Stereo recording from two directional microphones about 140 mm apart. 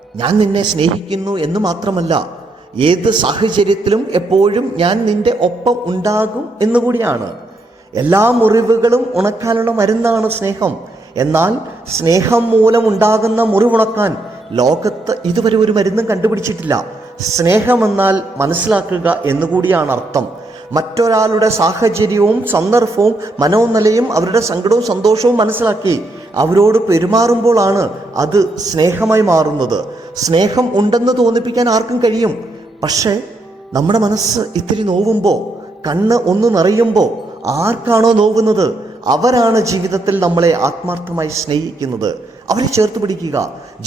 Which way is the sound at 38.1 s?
Centre (ahead or behind).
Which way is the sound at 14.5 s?
25° right (ahead or behind).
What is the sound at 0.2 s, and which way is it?
A man's voice, 40° right (ahead or behind).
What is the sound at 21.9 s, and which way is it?
A man's voice, 20° right (ahead or behind).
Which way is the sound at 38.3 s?
25° right (ahead or behind).